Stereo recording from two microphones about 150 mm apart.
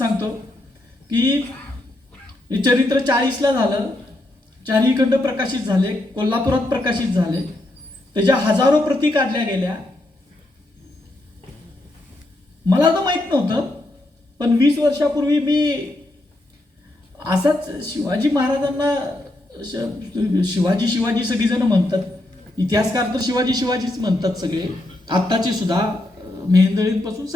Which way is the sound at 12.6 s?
30° right (ahead or behind).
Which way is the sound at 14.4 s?
25° right (ahead or behind).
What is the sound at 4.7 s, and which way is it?
A man's voice, 25° right (ahead or behind).